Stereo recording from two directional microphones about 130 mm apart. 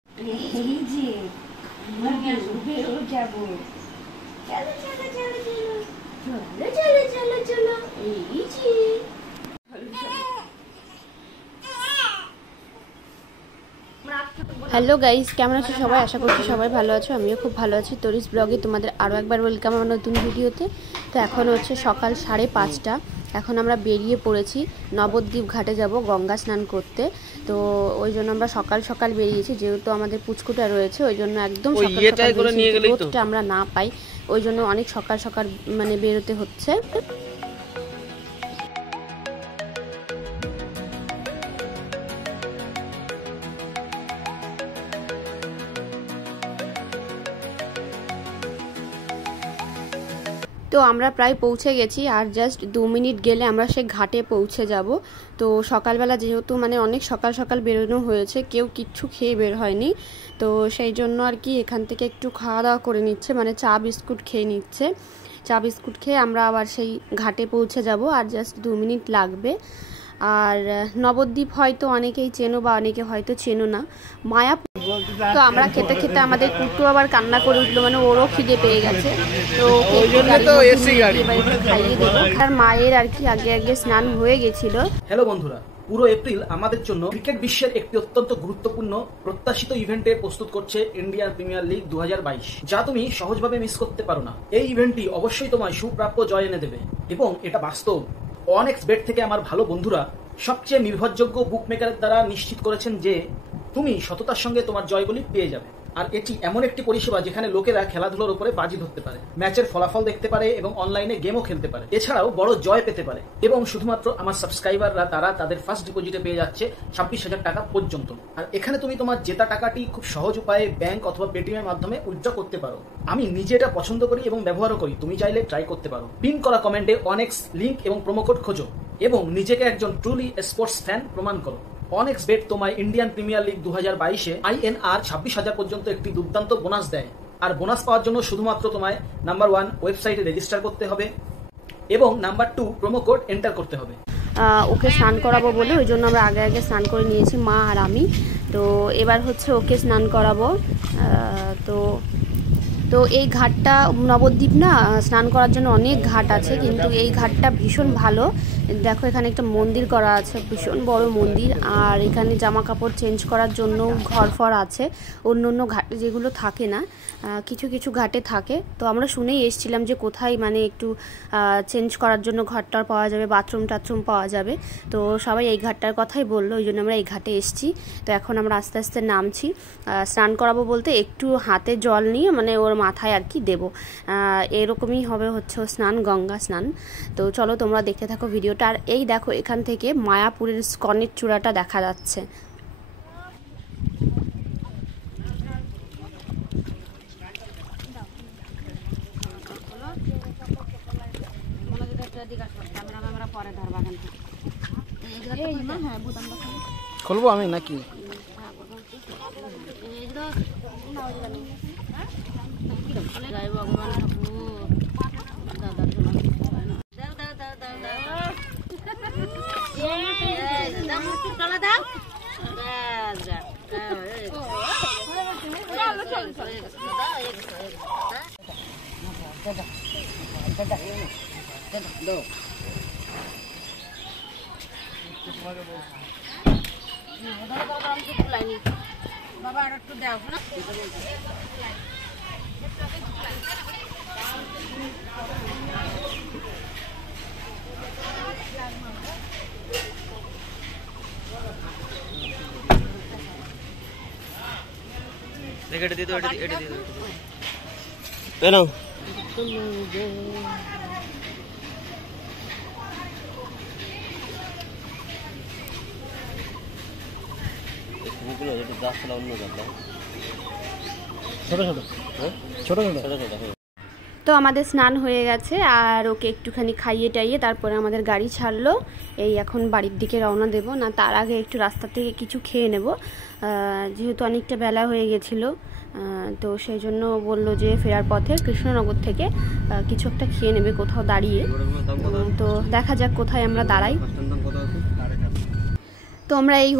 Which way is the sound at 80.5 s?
5° left (ahead or behind).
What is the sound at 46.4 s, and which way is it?
Music, centre (ahead or behind).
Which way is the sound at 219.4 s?
5° left (ahead or behind).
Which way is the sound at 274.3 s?
25° right (ahead or behind).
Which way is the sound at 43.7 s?
Centre (ahead or behind).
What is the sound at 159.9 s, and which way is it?
A woman's voice, 25° right (ahead or behind).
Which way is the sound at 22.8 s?
30° right (ahead or behind).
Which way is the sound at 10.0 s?
15° left (ahead or behind).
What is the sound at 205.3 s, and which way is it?
Speech, 15° left (ahead or behind).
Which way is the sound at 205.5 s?
20° left (ahead or behind).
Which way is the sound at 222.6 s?
15° left (ahead or behind).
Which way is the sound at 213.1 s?
10° left (ahead or behind).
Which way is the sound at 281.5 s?
15° right (ahead or behind).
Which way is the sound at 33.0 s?
30° right (ahead or behind).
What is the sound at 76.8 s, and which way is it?
A woman's voice, 20° right (ahead or behind).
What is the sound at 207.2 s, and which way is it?
Speech, centre (ahead or behind).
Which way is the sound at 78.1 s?
30° right (ahead or behind).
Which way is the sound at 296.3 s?
25° right (ahead or behind).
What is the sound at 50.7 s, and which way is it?
Speech, 30° right (ahead or behind).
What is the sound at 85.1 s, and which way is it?
Speech, centre (ahead or behind).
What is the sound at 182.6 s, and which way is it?
A woman's voice, 20° right (ahead or behind).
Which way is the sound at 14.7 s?
35° right (ahead or behind).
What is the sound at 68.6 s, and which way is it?
A woman's voice, 30° right (ahead or behind).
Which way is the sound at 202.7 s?
15° left (ahead or behind).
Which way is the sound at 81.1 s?
30° right (ahead or behind).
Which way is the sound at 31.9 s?
10° left (ahead or behind).